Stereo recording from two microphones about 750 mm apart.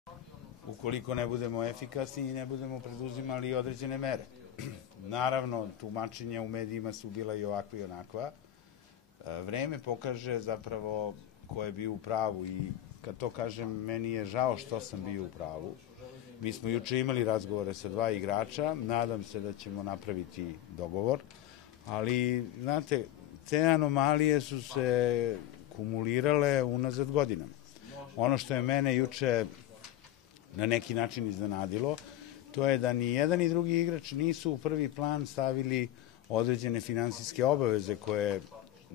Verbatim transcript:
ukoliko ne budemo efikasni i ne budemo preduzimali određene mere. Naravno, tumačenja u medijima su bila i ovakva i onakva. Vreme pokaže zapravo ko je bio u pravu i kad to kažem, meni je žao što sam bio u pravu. Mi smo juče imali razgovore sa dva igrača, nadam se da ćemo napraviti dogovor, ali, znate, te anomalije su se kumulirale unazad godinama. Ono što je mene juče na neki način iznenadilo, to je da ni jedan ni drugi igrač nisu u prvi plan stavili određene finansijske obaveze koje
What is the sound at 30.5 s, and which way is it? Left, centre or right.
Speech, left.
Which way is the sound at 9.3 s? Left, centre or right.
Left.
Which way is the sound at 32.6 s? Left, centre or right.
Left.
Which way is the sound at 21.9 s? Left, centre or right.
Left.